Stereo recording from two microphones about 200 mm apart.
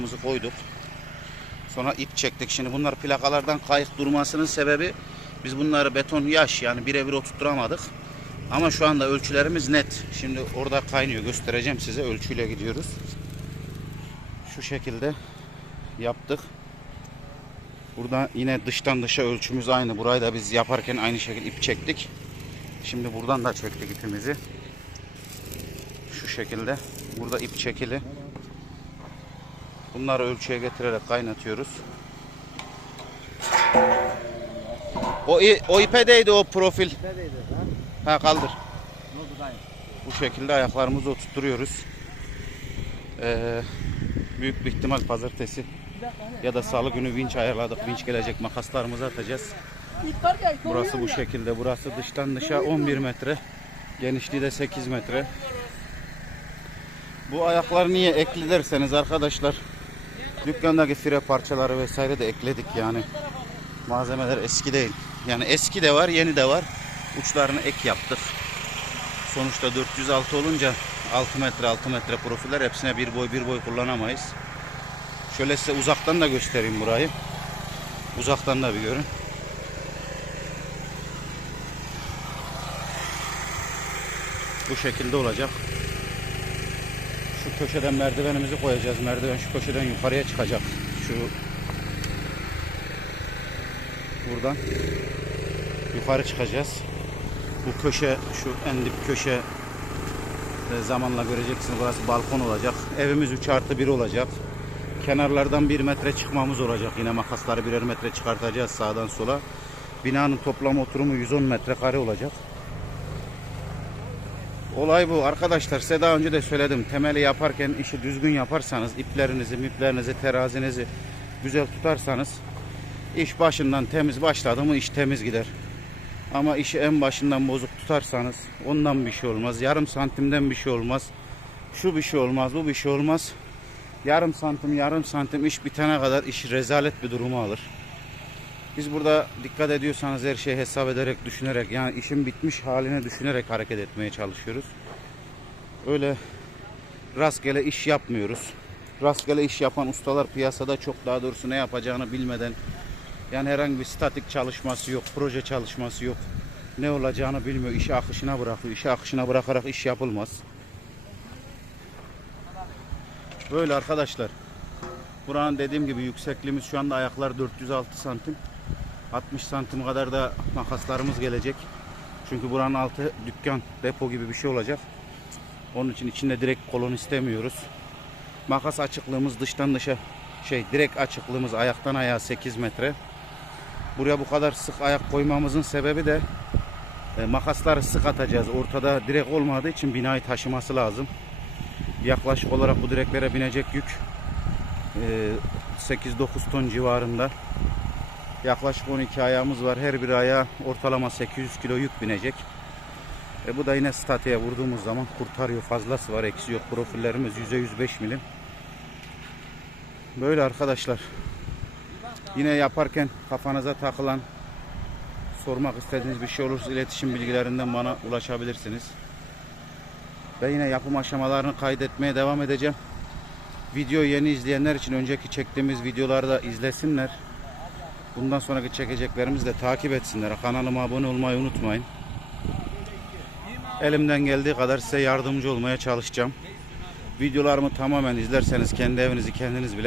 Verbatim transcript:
koyduk. Sonra ip çektik. Şimdi bunlar plakalardan kayık durmasının sebebi biz bunları beton yaş yani birebir oturtturamadık. Ama şu anda ölçülerimiz net. Şimdi orada kaynıyor. Göstereceğim size. Ölçüyle gidiyoruz. Şu şekilde yaptık. Burada yine dıştan dışa ölçümüz aynı. Burayı da biz yaparken aynı şekilde ip çektik. Şimdi buradan da çektik ipimizi. Şu şekilde. Burada ip çekili. Bunları ölçüye getirerek kaynatıyoruz. O, o ipe değdi o profil. İpe değdi, ha? Ha kaldır. Bu şekilde ayaklarımızı oturtuyoruz. Ee, büyük bir ihtimal pazartesi ya da salı günü vinç ayarladık. Vinç gelecek, makaslarımızı atacağız. Burası bu şekilde. Burası dıştan dışa on bir metre. Genişliği de sekiz metre. Bu ayaklar niye ekli derseniz arkadaşlar, dükkandaki fire parçaları vesaire de ekledik yani. Malzemeler eski değil. Yani eski de var, yeni de var. Uçlarını ek yaptık. Sonuçta dört yüz altı olunca altı metre altı metre profiller, hepsine bir boy bir boy kullanamayız. Şöyle size uzaktan da göstereyim burayı. Uzaktan da bir görün. Bu şekilde olacak. Şu köşeden merdivenimizi koyacağız. Merdiven şu köşeden yukarıya çıkacak. Şu buradan yukarı çıkacağız. Bu köşe, şu en dip köşe zamanla göreceksiniz. Burası balkon olacak. Evimiz üç artı bir olacak. Kenarlardan bir metre çıkmamız olacak. Yine makasları birer metre çıkartacağız sağdan sola. Binanın toplam oturumu yüz on metrekare olacak. Olay bu arkadaşlar. Size daha önce de söyledim. Temeli yaparken işi düzgün yaparsanız, iplerinizi, miplerinizi, terazinizi güzel tutarsanız, iş başından temiz başladı mı iş temiz gider. Ama işi en başından bozuk tutarsanız ondan bir şey olmaz. Yarım santimden bir şey olmaz. Şu bir şey olmaz, bu bir şey olmaz. Yarım santim, yarım santim iş bitene kadar iş rezalet bir durumu alır. Biz burada dikkat ediyorsanız her şeyi hesap ederek, düşünerek, yani işin bitmiş haline düşünerek hareket etmeye çalışıyoruz. Öyle rastgele iş yapmıyoruz. Rastgele iş yapan ustalar piyasada çok, daha doğrusu ne yapacağını bilmeden, yani herhangi bir statik çalışması yok, proje çalışması yok. Ne olacağını bilmiyor, işi akışına bırakıyor. İşi akışına bırakarak iş yapılmaz. Böyle arkadaşlar. Buranın dediğim gibi yüksekliğimiz şu anda ayaklar dört yüz altı santim. altmış santim kadar da makaslarımız gelecek. Çünkü buranın altı dükkan, depo gibi bir şey olacak. Onun için içinde direkt kolon istemiyoruz. Makas açıklığımız dıştan dışa şey direkt açıklığımız ayaktan ayağa sekiz metre. Buraya bu kadar sık ayak koymamızın sebebi de e, makasları sık atacağız. Ortada direk olmadığı için binayı taşıması lazım. Yaklaşık olarak bu direklere binecek yük e, sekiz dokuz ton civarında. Yaklaşık on iki ayağımız var. Her bir ayağa ortalama sekiz yüz kilo yük binecek. E, bu da yine statiğe vurduğumuz zaman kurtarıyor. Fazlası var, eksi yok. Profillerimiz yüze yüz beş milim. Böyle arkadaşlar. Yine yaparken kafanıza takılan, sormak istediğiniz bir şey olursa iletişim bilgilerinden bana ulaşabilirsiniz. Ve yine yapım aşamalarını kaydetmeye devam edeceğim. Video yeni izleyenler için önceki çektiğimiz videoları da izlesinler. Bundan sonraki çekeceklerimizi de takip etsinler. Kanalıma abone olmayı unutmayın. Elimden geldiği kadar size yardımcı olmaya çalışacağım. Videolarımı tamamen izlerseniz kendi evinizi kendiniz bile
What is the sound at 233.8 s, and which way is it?
Speech, 5° left (ahead or behind).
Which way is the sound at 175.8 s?
5° left (ahead or behind).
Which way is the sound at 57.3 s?
Centre (ahead or behind).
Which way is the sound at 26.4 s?
Centre (ahead or behind).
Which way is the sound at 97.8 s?
Centre (ahead or behind).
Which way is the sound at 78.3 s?
Centre (ahead or behind).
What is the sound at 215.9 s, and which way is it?
Speech, 10° right (ahead or behind).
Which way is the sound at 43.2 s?
Centre (ahead or behind).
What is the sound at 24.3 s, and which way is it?
Speech, 5° left (ahead or behind).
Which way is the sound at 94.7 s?
55° left (ahead or behind).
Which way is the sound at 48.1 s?
Centre (ahead or behind).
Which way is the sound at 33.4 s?
55° left (ahead or behind).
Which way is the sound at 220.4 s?
15° right (ahead or behind).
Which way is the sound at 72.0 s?
Centre (ahead or behind).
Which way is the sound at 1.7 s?
5° left (ahead or behind).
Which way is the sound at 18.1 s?
5° right (ahead or behind).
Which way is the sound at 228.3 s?
10° right (ahead or behind).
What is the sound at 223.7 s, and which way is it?
Speech, centre (ahead or behind).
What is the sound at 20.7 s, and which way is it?
Speech, centre (ahead or behind).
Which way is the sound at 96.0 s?
Centre (ahead or behind).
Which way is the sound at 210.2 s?
5° left (ahead or behind).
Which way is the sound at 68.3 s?
45° left (ahead or behind).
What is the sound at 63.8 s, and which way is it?
Speech, 15° right (ahead or behind).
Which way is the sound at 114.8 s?
5° right (ahead or behind).